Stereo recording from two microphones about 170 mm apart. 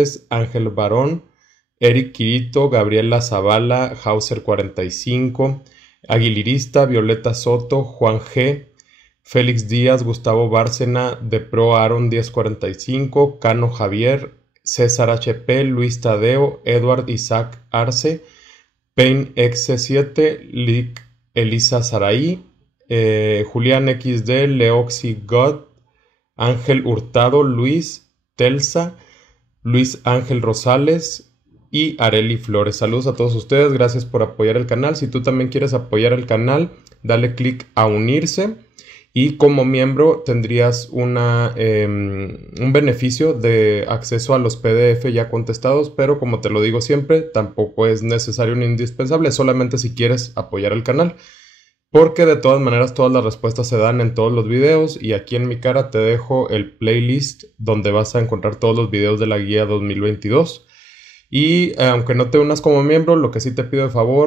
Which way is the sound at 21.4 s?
55° left (ahead or behind).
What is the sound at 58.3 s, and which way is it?
Speech, 45° left (ahead or behind).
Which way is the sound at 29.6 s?
50° left (ahead or behind).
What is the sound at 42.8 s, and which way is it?
Speech, 50° left (ahead or behind).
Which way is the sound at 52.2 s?
50° left (ahead or behind).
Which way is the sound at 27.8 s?
55° left (ahead or behind).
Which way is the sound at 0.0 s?
45° left (ahead or behind).